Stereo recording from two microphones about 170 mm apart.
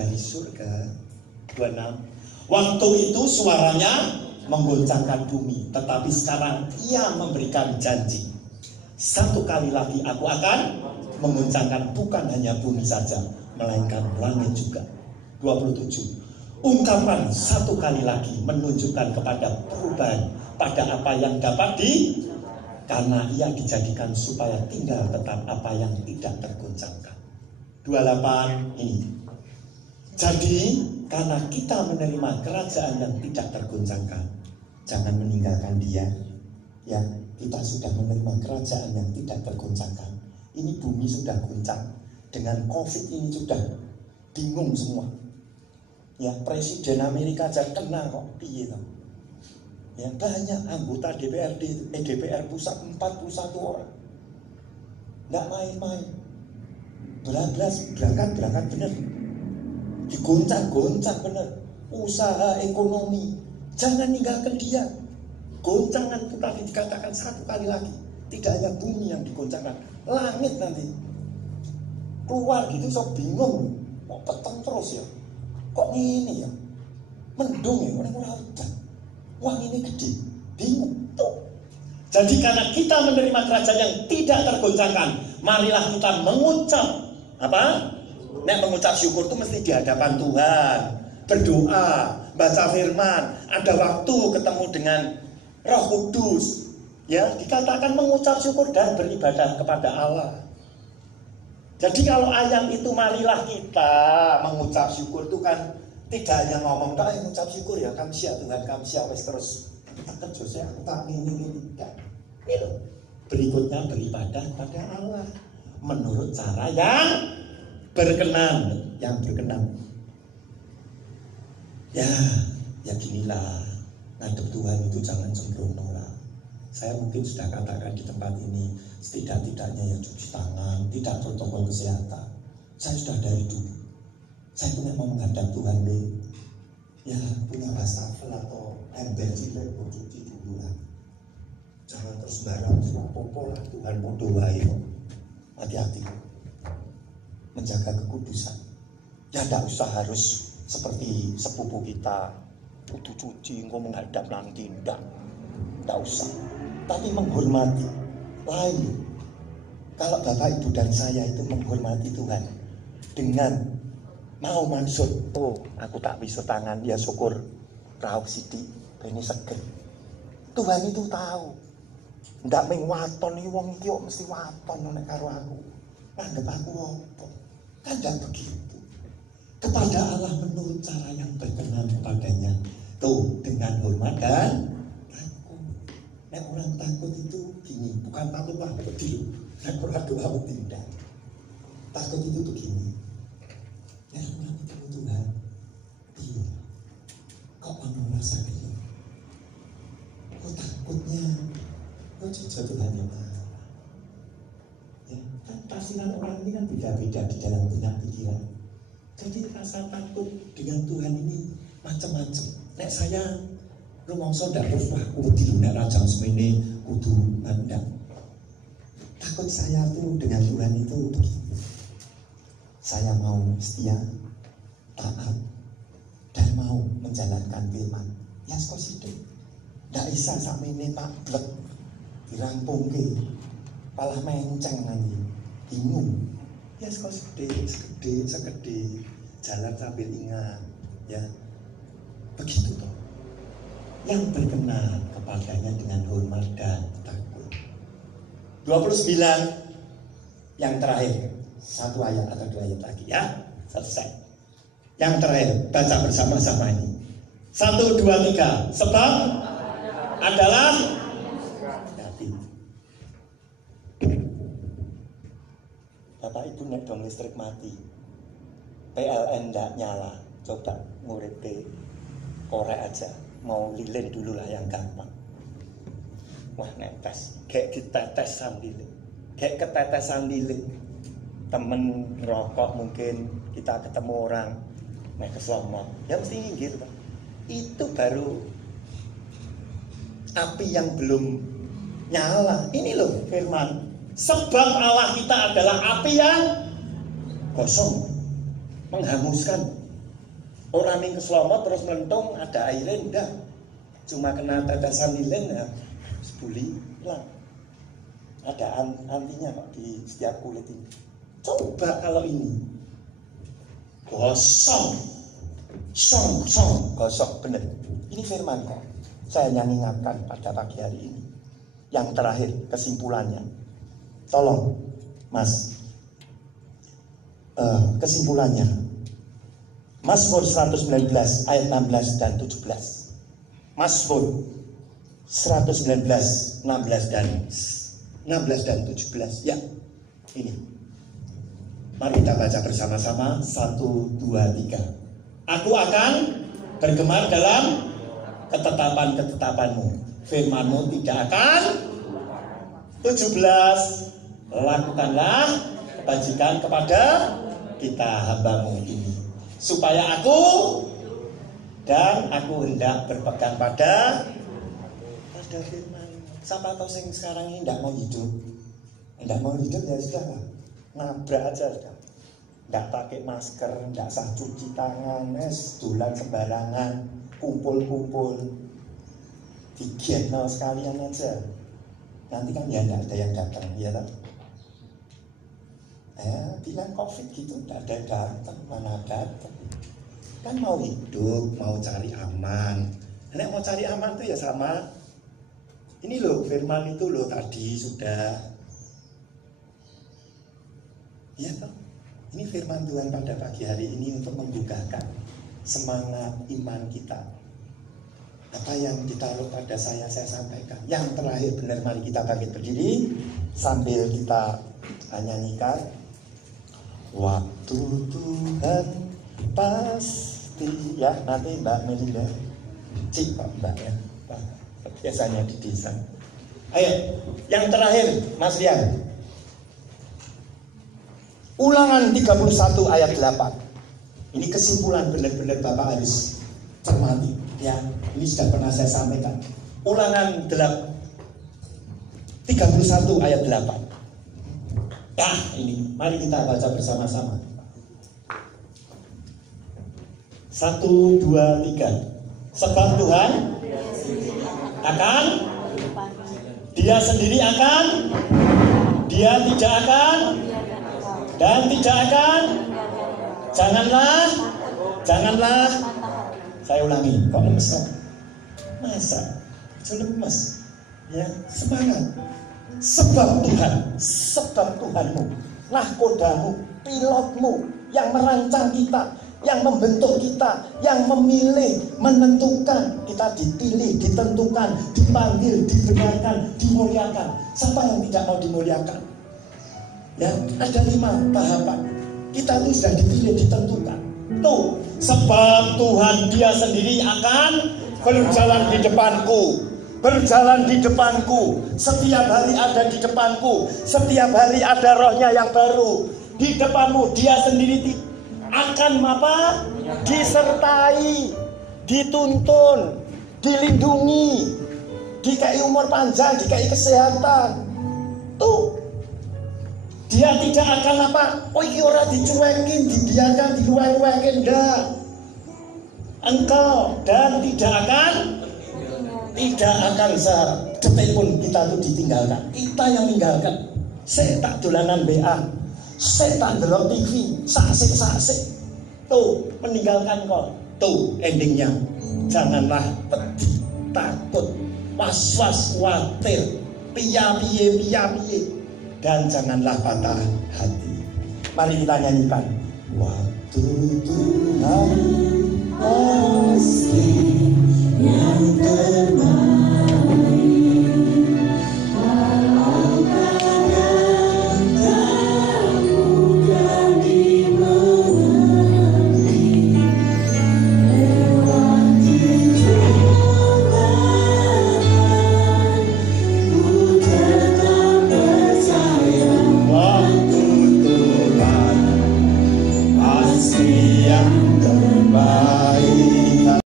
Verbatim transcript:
Di surga dua puluh enam. Waktu itu suaranya menggoncangkan bumi, tetapi sekarang ia memberikan janji. Satu kali lagi aku akan menggoncangkan bukan hanya bumi saja, melainkan langit juga. dua puluh tujuh. Ungkapan satu kali lagi menunjukkan kepada perubahan pada apa yang dapat di, karena ia dijadikan supaya tinggal tetap apa yang tidak tergoncangkan. dua puluh delapan ini. Jadi karena kita menerima kerajaan yang tidak tergoncangkan, jangan meninggalkan dia. Ya, kita sudah menerima kerajaan yang tidak tergoncangkan. Ini bumi sudah goncang. Dengan COVID ini sudah bingung semua. Ya, Presiden Amerika aja kena kok piye toh. Ya, banyak anggota D P R D, eh, D P R pusat empat puluh satu orang. Nggak main-main. Belas-belas berangkat-berangkat bener. Digoncang-goncang bener. Usaha ekonomi. Jangan ninggalkan dia. Goncangan itu tadi dikatakan satu kali lagi. Tidak hanya bumi yang digoncangkan, langit nanti. Keluar gitu so bingung. Kok peteng terus ya? Kok ini ya? Mendung ya? Ini hujan. Wah ini gede. Bingung. Tuh. Jadi karena kita menerima kerajaan yang tidak tergoncangkan, marilah kita mengucap apa? Nek mengucap syukur itu mesti di hadapan Tuhan, berdoa, baca firman, ada waktu ketemu dengan Roh Kudus. Ya, dikatakan mengucap syukur dan beribadah kepada Allah. Jadi kalau ayat itu marilah kita mengucap syukur itu kan tidak hanya ngomong, "Dah mengucap syukur ya, kamsia Tuhan, kamsia wes terus." Kita kerja saya tak ini ini kan. Itu berikutnya beribadah kepada Allah menurut cara yang berkenan, yang berkenan. Ya, ya ginilah. Ngadep Tuhan itu jangan sembrono lah. Saya mungkin sudah katakan di tempat ini, setidak-tidaknya ya cuci tangan, tidak protokol kesehatan. Saya sudah dari dulu. Saya punya mau menghadap Tuhan deh. Ya punya wastafel atau ember cilik buat cuci dulu lah. Jangan terus barang popo lah, Tuhan mau doain. Hati-hati. Menjaga kekudusan. Ya tidak usah harus seperti sepupu kita kudu cuci engkau menghadap nanti, tidak tidak usah, tapi menghormati lain. Kalau bapak ibu dan saya itu menghormati Tuhan dengan mau maksud, oh aku tak bisa tangan, ya syukur raup sidi ini seger. Tuhan itu tahu Ndak mung waton iki wong iki kok mesti waton nek karo aku. Anggap aku opo? Kan enggak begitu. Kepada Allah menurut cara yang berkenan kepadanya. Tuh, dengan hormat dan takut. Nek orang takut itu gini, bukan takut wah wedi. Nek orang doa tidak. Takut itu begini. Nek orang ketemu Tuhan, iya. Kok kamu merasa dia? Kok takutnya? Kok jujur Tuhan yang marah? Ya, kan tafsiran orang ini kan beda-beda di dalam banyak pikiran. Jadi rasa takut dengan Tuhan ini macam-macam. Nek saya rumangsa ndak terus wah wedi nek rajang semene kudu ndak. Takut saya tuh dengan Tuhan itu begini. Saya mau setia, taat, dan mau menjalankan firman. Ya kok situ. Ndak isa sakmene Pak blek dirampungke. Malah menceng nanti. Bingung. Ya kok segede, segede, segede. Jalan sambil ingat, ya. Begitu toh. Yang berkenan kepadanya dengan hormat dan takut. dua puluh sembilan yang terakhir. Satu ayat atau dua ayat lagi ya. Selesai. Yang terakhir, baca bersama-sama ini. Satu, dua, tiga. Sebab adalah hati. Bapak Ibu nek dong listrik mati, P L N ndak nyala, coba nguripe korek aja, mau lilin dulu lah yang gampang. Wah netes, kayak ditetesan lilin, kayak ketetesan lilin. Temen ngerokok mungkin kita ketemu orang, nek keslomok, ya mesti nginggil Pak. Itu baru api yang belum nyala. Ini loh firman. Sebab Allah kita adalah api yang kosong, menghanguskan. Orang yang keselomot terus melentung ada airnya enggak, cuma kena tetesan lilin ya sebuli lah. Ada antinya Pak di setiap kulit ini. Coba kalau ini gosong, song, song, gosok, benar. Ini firman kok. Saya hanya ingatkan pada pagi hari ini. Yang terakhir, kesimpulannya. Tolong, Mas. Uh, kesimpulannya. Mazmur seratus sembilan belas ayat enam belas dan tujuh belas. Mazmur seratus sembilan belas, enam belas dan enam belas dan tujuh belas. Ya, ini. Mari kita baca bersama-sama. Satu, dua, tiga. Aku akan bergemar dalam ketetapan-ketetapanmu. Firmanmu tidak akan. Tujuh belas. Lakukanlah kebajikan kepada kita hambamu ini, supaya aku dan aku hendak berpegang pada pada firman. Siapa tahu sing sekarang ini tidak mau hidup, tidak mau hidup ya sudah lah, nabrak aja sudah. Tidak pakai masker, tidak sah cuci tangan, mes dolan sembarangan, kumpul-kumpul, digiatno sekalian aja. Nanti kan ya tidak ada yang datang, ya tak? Eh, bilang COVID gitu, tidak ada yang datang, mana datang. Kan mau hidup, mau cari aman. Nek mau cari aman tuh ya sama. Ini loh, firman itu loh tadi sudah. Iya toh? Ini firman Tuhan pada pagi hari ini untuk membukakan semangat iman kita. Apa yang ditaruh pada saya, saya sampaikan. Yang terakhir benar, mari kita bangkit berdiri sambil kita nyanyikan. Waktu Tuhan pasti, ya nanti Mbak Melinda, cik Pak Mbak ya, biasanya di desa. Ayo, yang terakhir Mas Rian. Ulangan tiga puluh satu ayat delapan. Ini kesimpulan benar-benar Bapak harus cermati. Ya, ini sudah pernah saya sampaikan. Ulangan tiga puluh satu ayat delapan. Nah, ini mari kita baca bersama-sama. Satu, dua, tiga. Sebab Tuhan akan, Dia sendiri akan, Dia tidak akan, dan tidak akan. Janganlah, janganlah. Saya ulangi, kok lemes kok? Masa? Itu lemes. Ya, semangat. Sebab Tuhan, sebab Tuhanmu, nahkodamu, pilotmu, yang merancang kita, yang membentuk kita, yang memilih, menentukan. Kita dipilih, ditentukan, dipanggil, dibenarkan, dimuliakan. Siapa yang tidak mau dimuliakan? Ya, ada lima tahapan. Kita itu sudah dipilih, ditentukan. Tuh, sebab Tuhan Dia sendiri akan berjalan di depanku. Berjalan di depanku. Setiap hari ada di depanku. Setiap hari ada rohnya yang baru. Di depanmu Dia sendiri akan apa? Disertai, dituntun, dilindungi, dikai umur panjang, dikai kesehatan. Tuh, Dia tidak akan apa? Oh ini orang dicuekin, dibiarkan, diluai-luaikin. Enggak. Engkau dan tidak akan, tidak akan sedetik pun kita itu ditinggalkan. Kita yang meninggalkan. Saya tak dolanan B A, saya tak delok T V, saksik-saksik. Tuh, meninggalkan kau. Tuh, endingnya. Janganlah pedih, takut, was-was, khawatir, piya-piye, piya-piye. Dan janganlah patah hati. Mari kita nyanyikan. Waktu Tuhan pasti yang terbaik. Walau kadang tak mudah dimengerti, lewati cobaan ku tetap percaya. Waktu Tuhan pasti yang terbaik.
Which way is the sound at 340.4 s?
50° left (ahead or behind).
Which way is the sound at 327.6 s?
30° left (ahead or behind).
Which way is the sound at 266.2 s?
40° left (ahead or behind).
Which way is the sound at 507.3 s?
40° left (ahead or behind).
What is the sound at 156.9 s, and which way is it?
A man's voice, 45° left (ahead or behind).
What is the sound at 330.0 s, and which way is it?
A man's voice, 30° left (ahead or behind).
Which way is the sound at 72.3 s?
40° left (ahead or behind).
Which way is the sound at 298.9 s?
50° left (ahead or behind).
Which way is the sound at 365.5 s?
50° left (ahead or behind).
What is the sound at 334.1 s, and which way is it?
A man's voice, 40° left (ahead or behind).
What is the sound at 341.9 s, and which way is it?
A man's voice, 50° left (ahead or behind).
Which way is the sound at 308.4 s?
50° left (ahead or behind).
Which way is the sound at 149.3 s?
40° left (ahead or behind).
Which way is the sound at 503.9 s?
15° right (ahead or behind).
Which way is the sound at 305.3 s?
55° left (ahead or behind).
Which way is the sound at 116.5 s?
55° left (ahead or behind).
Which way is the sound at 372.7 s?
40° left (ahead or behind).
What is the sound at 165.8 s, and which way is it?
A man's voice, 5° left (ahead or behind).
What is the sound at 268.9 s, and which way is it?
A man's voice, 40° left (ahead or behind).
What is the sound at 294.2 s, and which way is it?
A man's voice, 50° left (ahead or behind).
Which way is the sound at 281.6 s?
55° left (ahead or behind).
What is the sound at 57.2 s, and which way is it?
A woman's voice, 45° left (ahead or behind).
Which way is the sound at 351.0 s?
45° left (ahead or behind).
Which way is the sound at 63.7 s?
45° left (ahead or behind).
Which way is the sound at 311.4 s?
50° left (ahead or behind).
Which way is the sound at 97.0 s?
50° left (ahead or behind).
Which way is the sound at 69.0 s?
50° left (ahead or behind).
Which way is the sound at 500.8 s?
10° right (ahead or behind).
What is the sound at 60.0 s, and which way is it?
A man's voice, 40° left (ahead or behind).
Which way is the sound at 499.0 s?
25° left (ahead or behind).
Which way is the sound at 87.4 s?
45° left (ahead or behind).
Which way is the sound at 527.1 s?
45° left (ahead or behind).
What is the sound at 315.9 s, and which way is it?
A man's voice, 55° left (ahead or behind).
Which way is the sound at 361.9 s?
50° left (ahead or behind).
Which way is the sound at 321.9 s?
30° left (ahead or behind).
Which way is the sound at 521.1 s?
45° left (ahead or behind).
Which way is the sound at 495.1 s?
50° left (ahead or behind).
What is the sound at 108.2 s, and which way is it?
A man's voice, 60° left (ahead or behind).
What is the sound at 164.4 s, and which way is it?
A man's voice, 40° left (ahead or behind).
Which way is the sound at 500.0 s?
15° left (ahead or behind).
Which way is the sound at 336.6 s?
45° left (ahead or behind).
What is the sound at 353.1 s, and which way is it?
A man's voice, 50° left (ahead or behind).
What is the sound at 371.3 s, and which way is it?
Speech, 40° left (ahead or behind).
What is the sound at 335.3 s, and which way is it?
A man's voice, 30° left (ahead or behind).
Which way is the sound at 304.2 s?
55° left (ahead or behind).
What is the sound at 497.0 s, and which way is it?
Speech, 45° left (ahead or behind).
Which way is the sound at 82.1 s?
50° left (ahead or behind).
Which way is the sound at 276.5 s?
60° left (ahead or behind).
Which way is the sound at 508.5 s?
50° left (ahead or behind).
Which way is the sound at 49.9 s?
40° left (ahead or behind).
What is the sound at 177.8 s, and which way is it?
A woman's voice, 50° left (ahead or behind).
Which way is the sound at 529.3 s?
50° left (ahead or behind).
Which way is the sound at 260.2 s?
50° left (ahead or behind).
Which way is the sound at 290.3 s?
50° left (ahead or behind).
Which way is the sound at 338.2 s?
55° left (ahead or behind).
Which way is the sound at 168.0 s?
20° left (ahead or behind).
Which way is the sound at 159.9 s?
40° left (ahead or behind).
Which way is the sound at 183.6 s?
55° left (ahead or behind).